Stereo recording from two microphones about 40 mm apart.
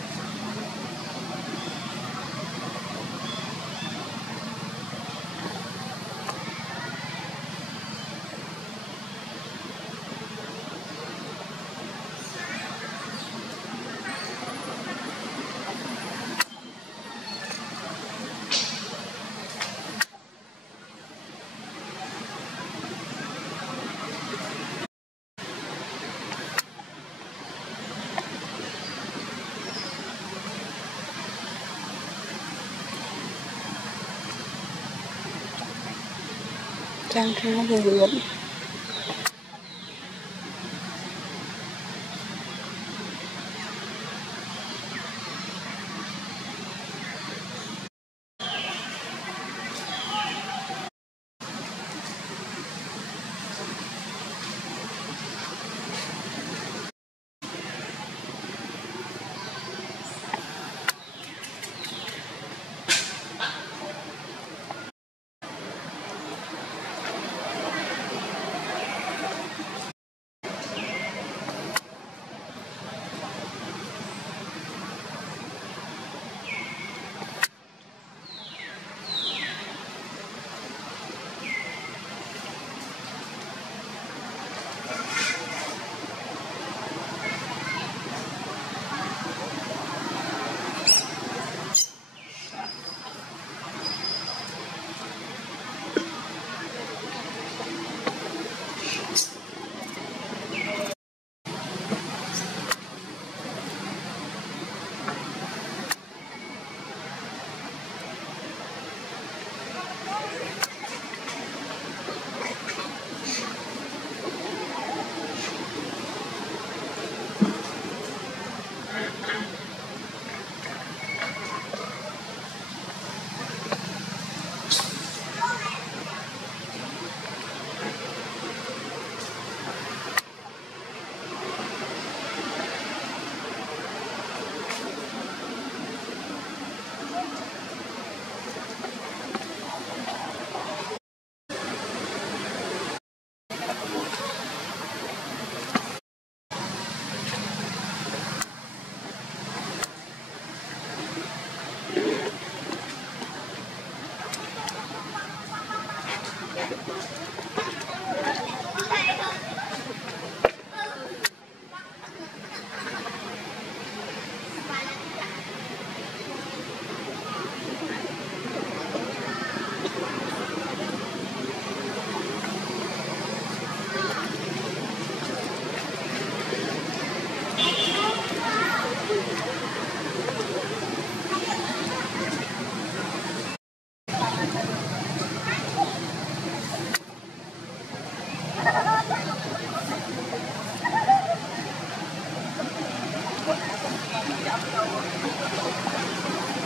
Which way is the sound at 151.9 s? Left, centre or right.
Centre.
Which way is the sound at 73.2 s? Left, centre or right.
Centre.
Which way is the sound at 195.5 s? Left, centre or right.
Centre.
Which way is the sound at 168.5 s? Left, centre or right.
Centre.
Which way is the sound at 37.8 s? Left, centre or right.
Right.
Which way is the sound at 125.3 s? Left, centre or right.
Centre.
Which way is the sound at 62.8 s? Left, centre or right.
Centre.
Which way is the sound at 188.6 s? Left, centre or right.
Centre.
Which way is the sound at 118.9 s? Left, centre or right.
Centre.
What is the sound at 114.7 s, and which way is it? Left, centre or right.
Chatter, centre.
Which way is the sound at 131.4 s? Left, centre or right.
Centre.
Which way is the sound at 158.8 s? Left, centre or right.
Centre.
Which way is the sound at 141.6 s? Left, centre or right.
Centre.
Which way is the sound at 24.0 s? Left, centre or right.
Centre.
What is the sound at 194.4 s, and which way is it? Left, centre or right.
Vehicle, centre.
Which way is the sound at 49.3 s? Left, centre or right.
Centre.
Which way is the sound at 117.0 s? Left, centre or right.
Centre.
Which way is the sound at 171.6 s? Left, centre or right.
Right.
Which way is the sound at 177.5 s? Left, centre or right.
Centre.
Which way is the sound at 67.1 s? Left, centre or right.
Right.